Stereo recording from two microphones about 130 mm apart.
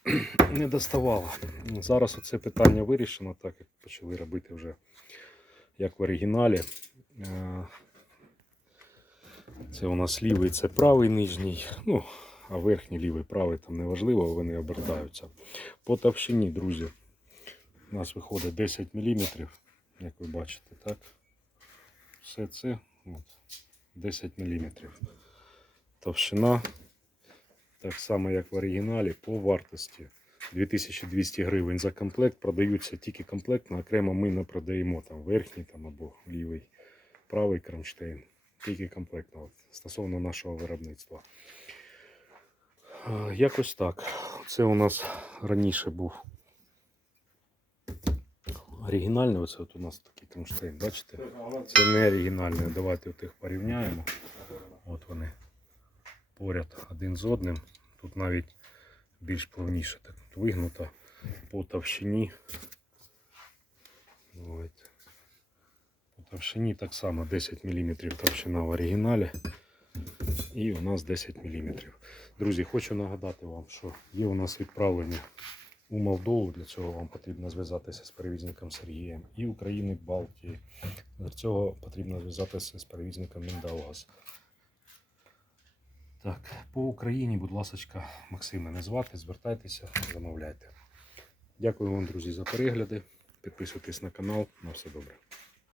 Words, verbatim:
не доставала. Зараз оце питання вирішено, так як почали робити вже як в оригіналі. Це у нас лівий, це правий нижній, ну, а верхній, лівий, правий, там не важливо, вони обертаються. По товщині, друзі, у нас виходить десять міліметрів, як ви бачите, так? Все це от, десять міліметрів. Товщина, так само як в оригіналі, по вартості дві тисячі двісті гривень за комплект. Продаються тільки комплектно, окремо ми не продаємо там верхній там, або лівий, правий кронштейн. Тільки комплектно, от, стосовно нашого виробництва. Якось так. Це у нас раніше був оригінальний, оце от у нас такий кронштейн, бачите? Це не оригінальний, давайте от їх порівняємо. От вони поряд один з одним. Тут навіть більш плавніше так вигнуто по товщині. Давайте. По товщині так само десять міліметрів товщина в оригіналі. І у нас десять міліметрів. Друзі, хочу нагадати вам, що є у нас відправлення у Молдову. Для цього вам потрібно зв'язатися з перевізником Сергієм. І України Балтії. Для цього потрібно зв'язатися з перевізником Міндаугас. Так, по Україні, будь ласка, Максим мене звати, звертайтеся, замовляйте. Дякую вам, друзі, за перегляди. Підписуйтесь на канал. На все добре.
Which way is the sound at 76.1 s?
5° left (ahead or behind).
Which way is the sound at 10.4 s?
20° left (ahead or behind).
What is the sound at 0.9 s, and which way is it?
Speech, 20° left (ahead or behind).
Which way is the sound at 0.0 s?
Centre (ahead or behind).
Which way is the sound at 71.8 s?
5° left (ahead or behind).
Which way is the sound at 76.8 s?
10° left (ahead or behind).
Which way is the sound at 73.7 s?
25° left (ahead or behind).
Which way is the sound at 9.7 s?
5° left (ahead or behind).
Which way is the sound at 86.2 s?
Centre (ahead or behind).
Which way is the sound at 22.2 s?
10° left (ahead or behind).